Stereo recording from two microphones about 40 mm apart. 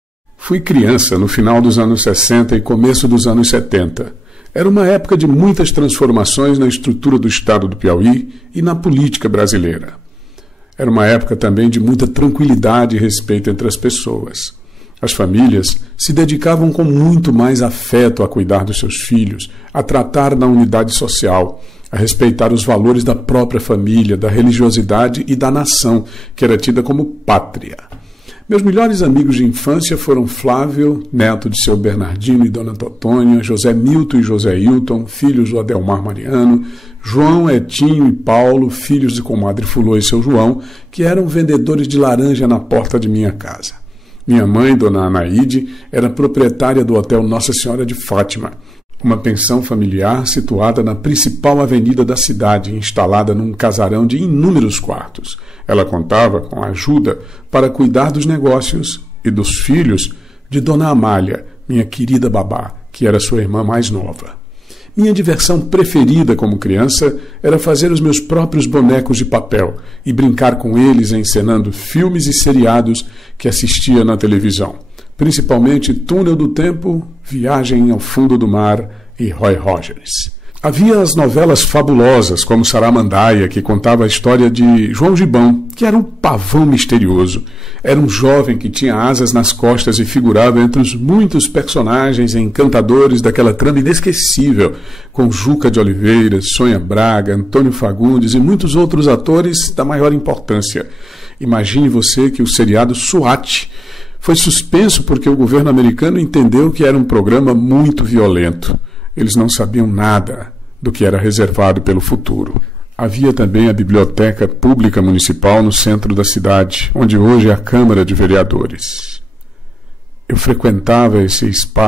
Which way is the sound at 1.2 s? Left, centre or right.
Centre.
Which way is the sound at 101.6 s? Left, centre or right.
Centre.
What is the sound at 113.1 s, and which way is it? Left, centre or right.
Speech, right.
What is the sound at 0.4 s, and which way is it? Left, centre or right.
Speech, right.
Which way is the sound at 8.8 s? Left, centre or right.
Centre.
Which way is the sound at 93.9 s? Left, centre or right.
Centre.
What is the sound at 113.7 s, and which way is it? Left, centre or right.
Speech, centre.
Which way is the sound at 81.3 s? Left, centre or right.
Centre.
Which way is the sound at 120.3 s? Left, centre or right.
Centre.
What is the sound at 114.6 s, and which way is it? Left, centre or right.
Speech, centre.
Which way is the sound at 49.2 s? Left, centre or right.
Right.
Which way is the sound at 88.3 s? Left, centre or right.
Right.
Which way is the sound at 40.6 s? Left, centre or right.
Centre.